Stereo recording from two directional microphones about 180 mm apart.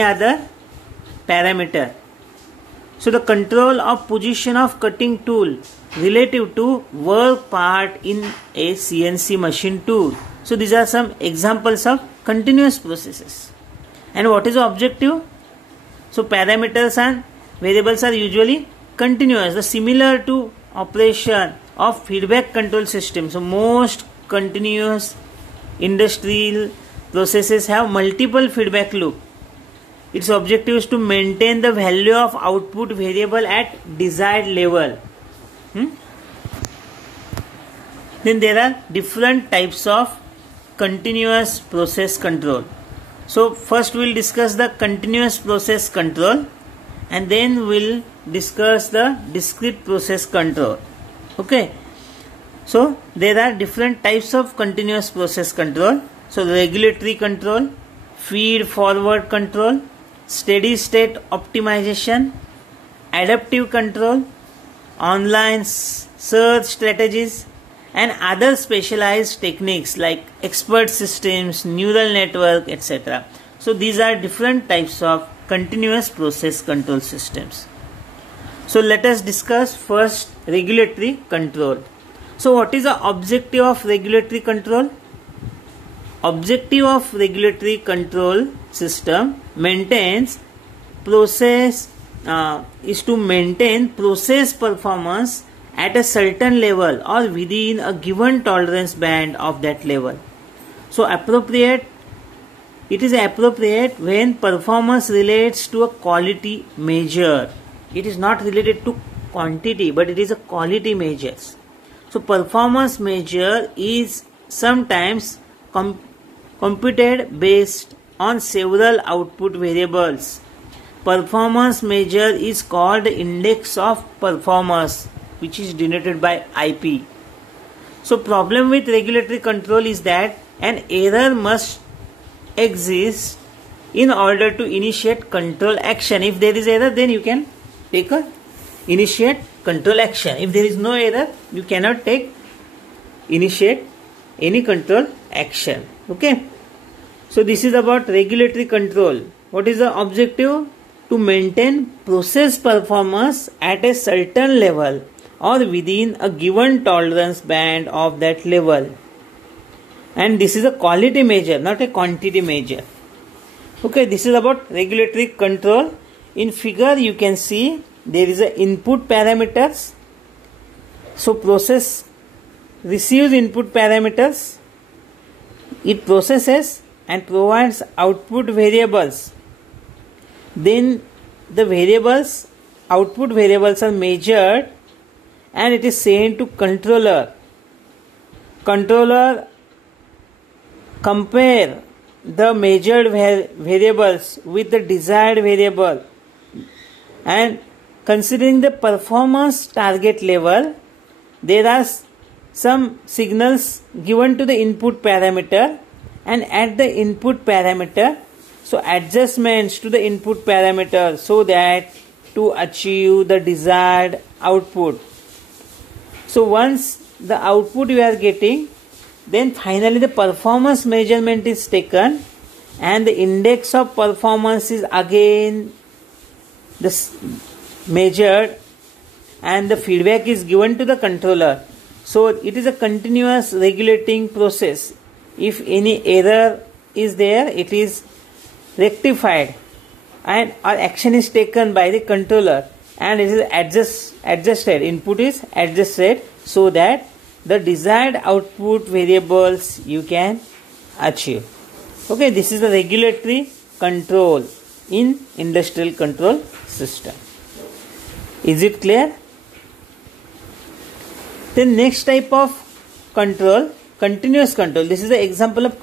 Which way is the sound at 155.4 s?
5° right (ahead or behind).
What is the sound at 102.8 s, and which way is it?
Speech, centre (ahead or behind).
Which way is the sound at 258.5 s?
10° right (ahead or behind).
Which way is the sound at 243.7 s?
5° right (ahead or behind).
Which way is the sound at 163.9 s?
5° right (ahead or behind).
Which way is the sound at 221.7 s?
5° right (ahead or behind).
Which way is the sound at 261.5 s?
5° right (ahead or behind).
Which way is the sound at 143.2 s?
5° right (ahead or behind).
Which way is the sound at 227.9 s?
Centre (ahead or behind).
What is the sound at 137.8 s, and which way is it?
Speech, 20° right (ahead or behind).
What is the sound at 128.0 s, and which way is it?
Speech, centre (ahead or behind).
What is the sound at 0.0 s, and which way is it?
Speech, centre (ahead or behind).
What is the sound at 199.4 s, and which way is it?
A man's voice, 5° right (ahead or behind).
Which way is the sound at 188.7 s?
5° right (ahead or behind).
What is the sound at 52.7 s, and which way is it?
Speech, centre (ahead or behind).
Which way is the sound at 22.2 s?
Centre (ahead or behind).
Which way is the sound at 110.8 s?
Centre (ahead or behind).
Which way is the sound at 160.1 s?
5° right (ahead or behind).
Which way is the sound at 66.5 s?
Centre (ahead or behind).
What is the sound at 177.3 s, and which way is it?
A man's voice, centre (ahead or behind).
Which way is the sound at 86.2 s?
5° right (ahead or behind).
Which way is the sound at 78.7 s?
Centre (ahead or behind).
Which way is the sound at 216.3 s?
5° right (ahead or behind).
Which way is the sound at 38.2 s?
Centre (ahead or behind).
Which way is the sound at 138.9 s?
10° right (ahead or behind).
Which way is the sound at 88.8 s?
Centre (ahead or behind).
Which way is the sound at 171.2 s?
10° right (ahead or behind).